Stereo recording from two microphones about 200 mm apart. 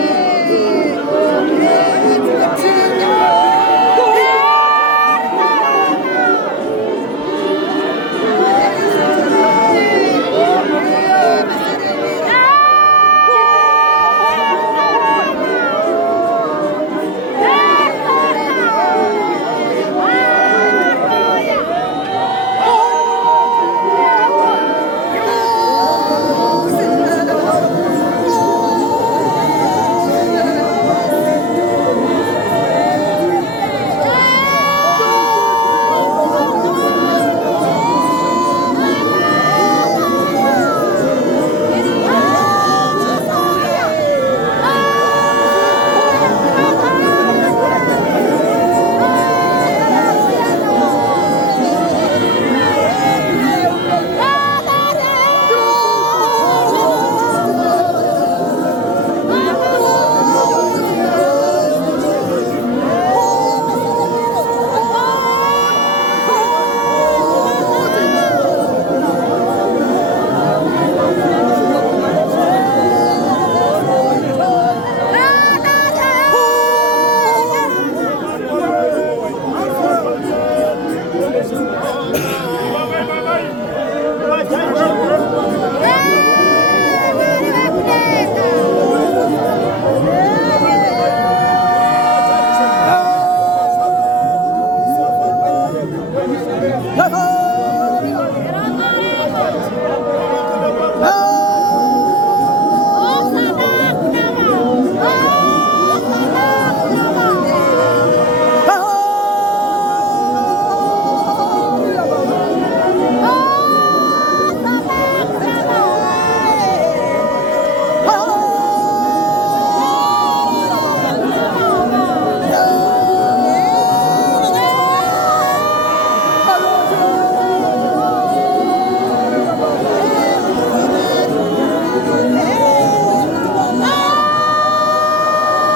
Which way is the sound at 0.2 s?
45° left (ahead or behind).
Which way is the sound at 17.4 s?
35° left (ahead or behind).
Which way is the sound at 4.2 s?
30° left (ahead or behind).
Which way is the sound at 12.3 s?
35° left (ahead or behind).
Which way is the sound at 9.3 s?
45° left (ahead or behind).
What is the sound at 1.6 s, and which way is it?
Music, 45° left (ahead or behind).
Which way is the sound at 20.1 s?
35° left (ahead or behind).